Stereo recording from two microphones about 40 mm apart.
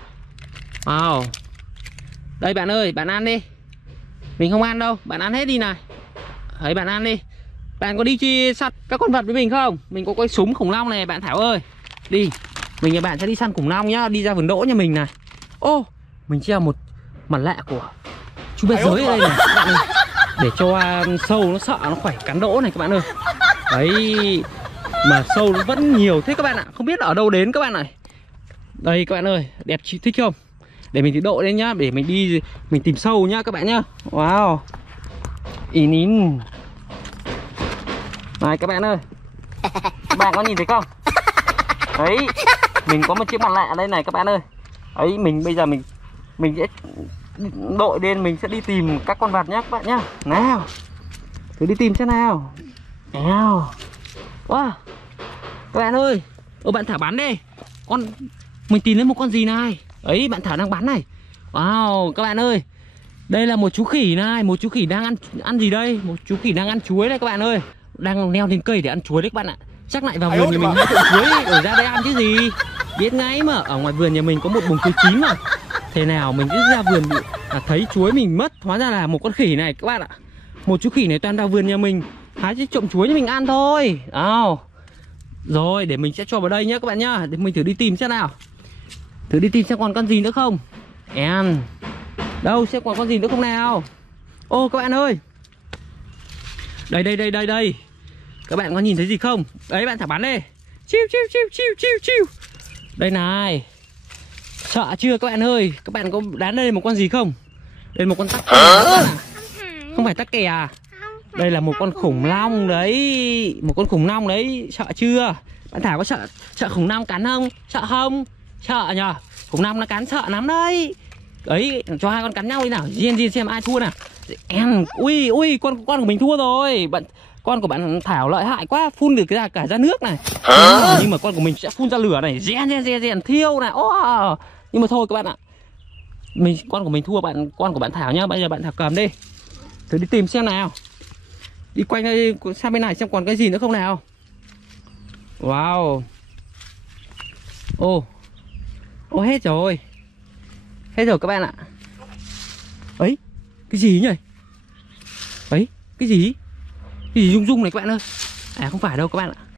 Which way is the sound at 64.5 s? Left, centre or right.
Left.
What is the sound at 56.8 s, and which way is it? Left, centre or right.
Speech, left.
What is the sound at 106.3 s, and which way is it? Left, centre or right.
Speech, left.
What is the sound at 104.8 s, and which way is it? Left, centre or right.
Speech, left.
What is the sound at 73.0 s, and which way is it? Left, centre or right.
Speech, left.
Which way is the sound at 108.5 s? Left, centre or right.
Centre.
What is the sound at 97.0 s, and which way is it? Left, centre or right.
Speech, left.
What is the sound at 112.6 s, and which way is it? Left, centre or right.
Speech, left.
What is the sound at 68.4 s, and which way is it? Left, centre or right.
Speech, left.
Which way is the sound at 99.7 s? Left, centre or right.
Left.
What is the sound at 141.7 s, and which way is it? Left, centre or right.
Speech, left.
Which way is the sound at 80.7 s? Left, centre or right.
Left.